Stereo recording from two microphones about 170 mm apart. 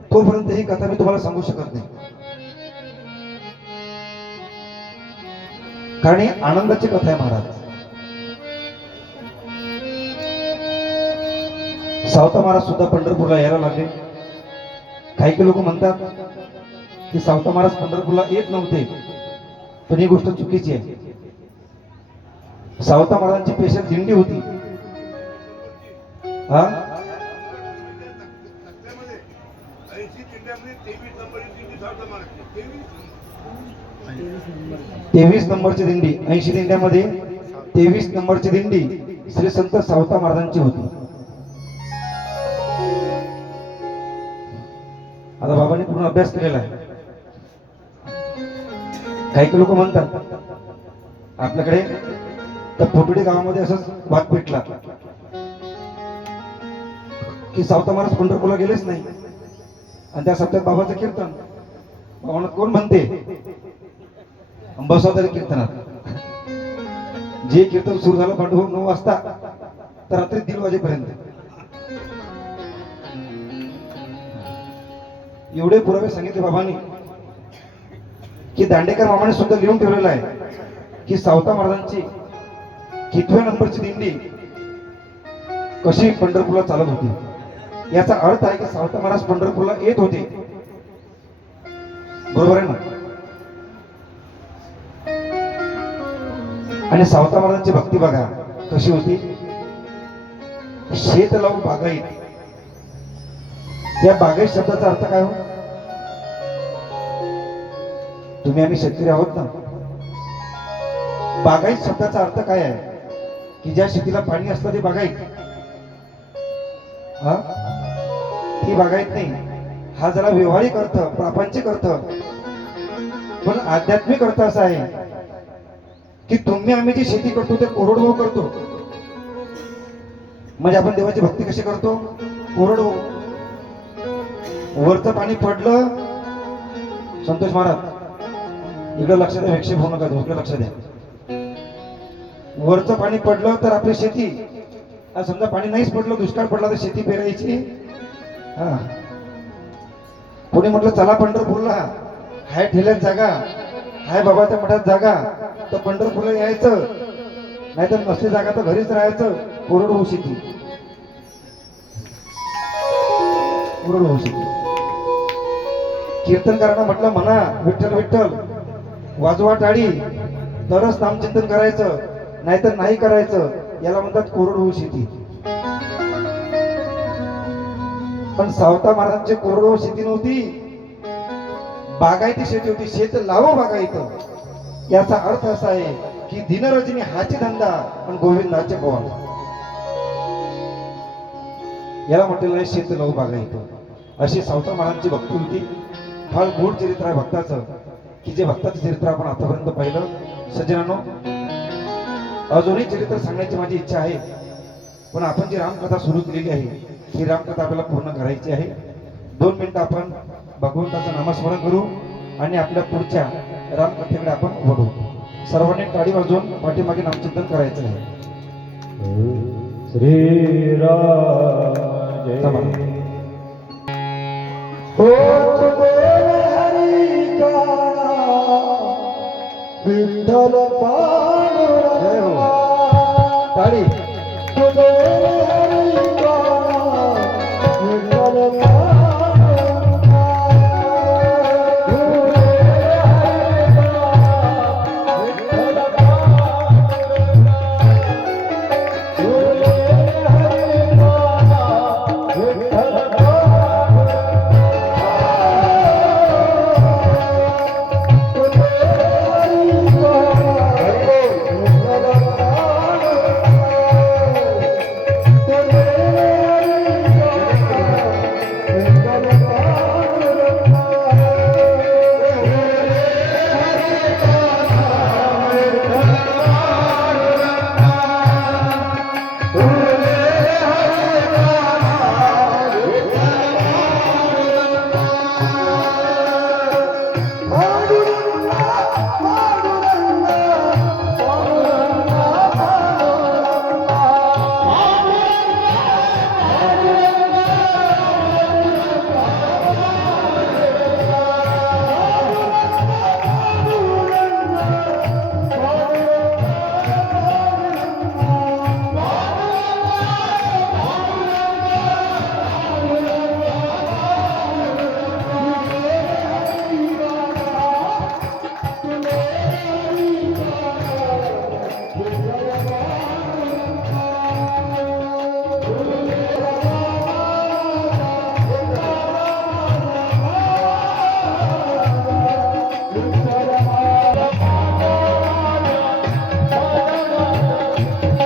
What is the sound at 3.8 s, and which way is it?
Music, centre (ahead or behind).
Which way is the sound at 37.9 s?
25° left (ahead or behind).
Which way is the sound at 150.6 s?
25° left (ahead or behind).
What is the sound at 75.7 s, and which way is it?
A man's voice, 20° left (ahead or behind).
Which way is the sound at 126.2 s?
20° left (ahead or behind).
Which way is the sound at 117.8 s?
Centre (ahead or behind).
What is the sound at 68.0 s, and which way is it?
A man's voice, 25° left (ahead or behind).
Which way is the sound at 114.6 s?
15° left (ahead or behind).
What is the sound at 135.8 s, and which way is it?
Music, 25° left (ahead or behind).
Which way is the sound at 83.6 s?
20° left (ahead or behind).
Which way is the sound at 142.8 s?
25° left (ahead or behind).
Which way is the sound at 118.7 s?
25° left (ahead or behind).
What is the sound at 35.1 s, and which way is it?
A man's voice, 20° left (ahead or behind).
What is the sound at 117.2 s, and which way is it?
Music, 25° left (ahead or behind).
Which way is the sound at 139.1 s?
25° left (ahead or behind).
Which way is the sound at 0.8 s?
20° left (ahead or behind).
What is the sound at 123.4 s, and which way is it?
Music, 25° left (ahead or behind).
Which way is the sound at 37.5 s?
Centre (ahead or behind).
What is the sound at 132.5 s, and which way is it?
A man's voice, 25° left (ahead or behind).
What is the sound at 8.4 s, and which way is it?
Music, 25° left (ahead or behind).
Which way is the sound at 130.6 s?
20° left (ahead or behind).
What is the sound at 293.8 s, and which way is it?
Music, 25° right (ahead or behind).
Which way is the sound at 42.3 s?
20° left (ahead or behind).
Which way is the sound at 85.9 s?
20° left (ahead or behind).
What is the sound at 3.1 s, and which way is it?
Accordion, 25° left (ahead or behind).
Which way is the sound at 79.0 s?
20° left (ahead or behind).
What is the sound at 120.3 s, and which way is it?
Speech, 25° left (ahead or behind).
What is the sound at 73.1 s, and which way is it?
Music, 25° left (ahead or behind).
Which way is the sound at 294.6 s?
45° right (ahead or behind).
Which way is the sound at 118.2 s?
25° left (ahead or behind).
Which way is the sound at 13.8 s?
20° left (ahead or behind).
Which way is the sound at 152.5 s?
25° left (ahead or behind).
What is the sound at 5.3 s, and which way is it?
Speech, 20° left (ahead or behind).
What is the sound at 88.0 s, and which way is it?
A man's voice, 20° left (ahead or behind).